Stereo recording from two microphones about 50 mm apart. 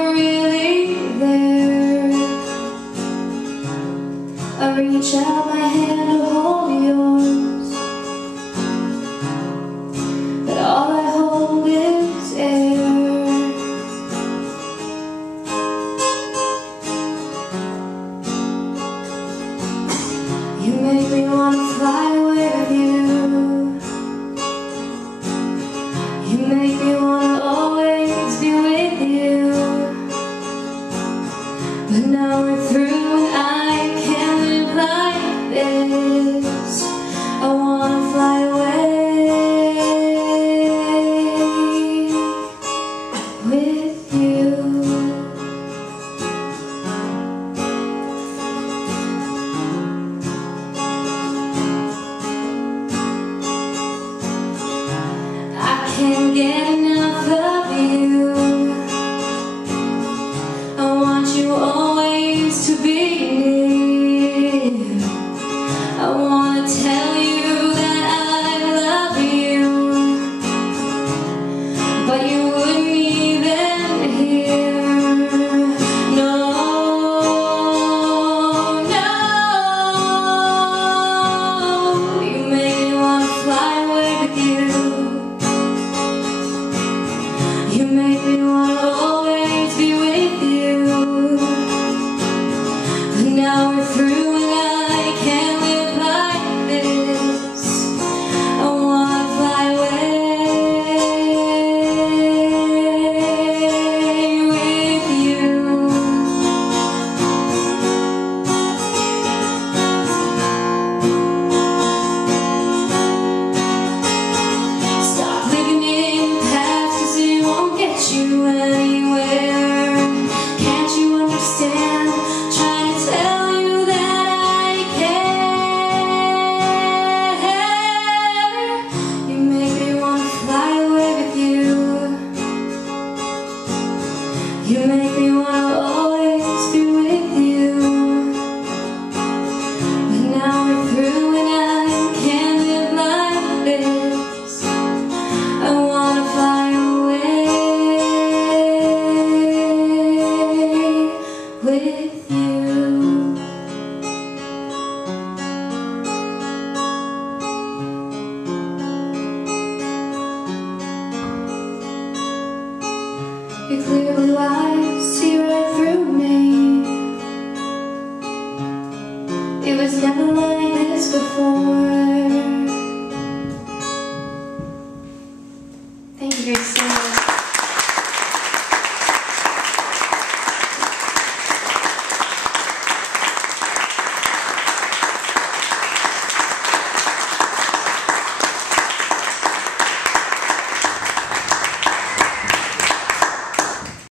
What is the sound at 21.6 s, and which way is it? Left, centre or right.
Music, centre.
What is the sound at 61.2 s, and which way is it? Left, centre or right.
Music, centre.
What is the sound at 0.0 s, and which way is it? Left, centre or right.
Music, centre.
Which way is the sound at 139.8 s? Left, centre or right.
Centre.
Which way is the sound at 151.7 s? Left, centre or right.
Centre.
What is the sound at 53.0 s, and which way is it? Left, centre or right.
Music, centre.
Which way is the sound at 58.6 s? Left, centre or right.
Centre.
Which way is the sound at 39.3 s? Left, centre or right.
Centre.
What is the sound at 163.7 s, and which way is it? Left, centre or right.
Music, centre.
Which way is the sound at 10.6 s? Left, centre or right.
Centre.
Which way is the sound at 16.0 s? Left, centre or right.
Centre.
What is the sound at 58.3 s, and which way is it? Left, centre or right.
Music, centre.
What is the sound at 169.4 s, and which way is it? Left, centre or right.
Music, centre.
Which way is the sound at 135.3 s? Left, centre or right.
Centre.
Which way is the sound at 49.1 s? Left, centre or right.
Centre.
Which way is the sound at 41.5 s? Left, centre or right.
Centre.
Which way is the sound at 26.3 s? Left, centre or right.
Centre.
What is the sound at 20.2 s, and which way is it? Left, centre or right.
Music, centre.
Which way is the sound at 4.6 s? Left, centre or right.
Centre.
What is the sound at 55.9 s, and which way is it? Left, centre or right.
Music, centre.